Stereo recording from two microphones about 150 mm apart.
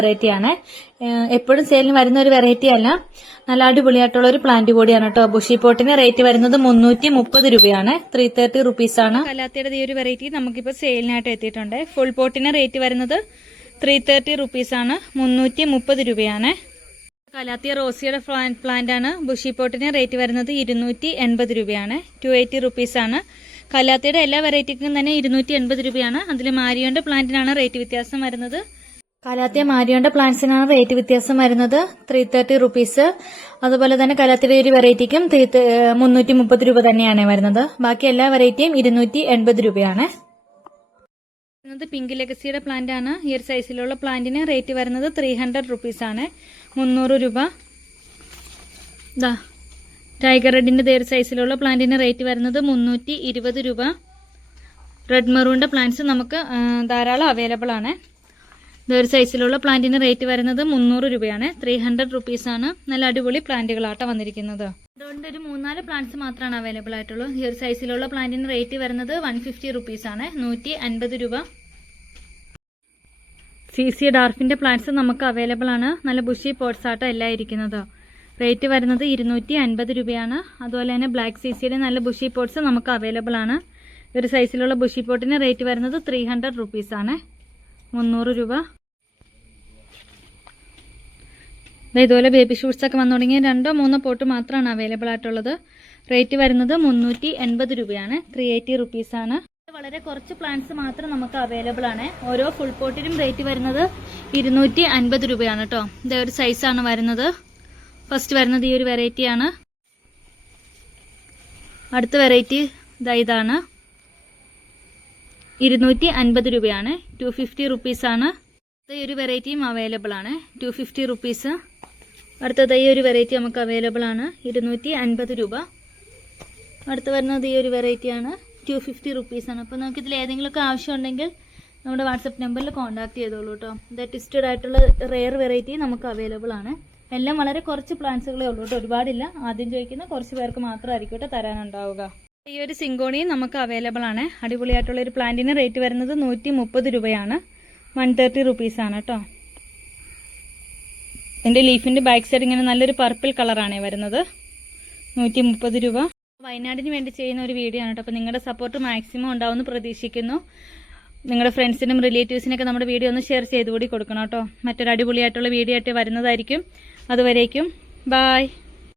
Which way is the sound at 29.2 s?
10° right (ahead or behind).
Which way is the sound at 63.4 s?
5° right (ahead or behind).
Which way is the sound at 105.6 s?
Centre (ahead or behind).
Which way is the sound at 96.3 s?
15° right (ahead or behind).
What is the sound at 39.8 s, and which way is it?
Speech, 15° right (ahead or behind).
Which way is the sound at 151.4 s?
5° right (ahead or behind).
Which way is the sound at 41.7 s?
Centre (ahead or behind).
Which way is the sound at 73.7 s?
15° right (ahead or behind).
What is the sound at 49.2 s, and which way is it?
Speech, 5° right (ahead or behind).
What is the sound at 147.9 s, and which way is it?
A woman's voice, 15° right (ahead or behind).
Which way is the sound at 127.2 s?
5° left (ahead or behind).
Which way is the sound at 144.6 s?
15° right (ahead or behind).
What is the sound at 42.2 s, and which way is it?
Speech, centre (ahead or behind).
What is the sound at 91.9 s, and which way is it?
Speech, 10° right (ahead or behind).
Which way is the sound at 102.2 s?
15° right (ahead or behind).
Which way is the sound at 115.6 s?
10° right (ahead or behind).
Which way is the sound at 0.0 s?
10° right (ahead or behind).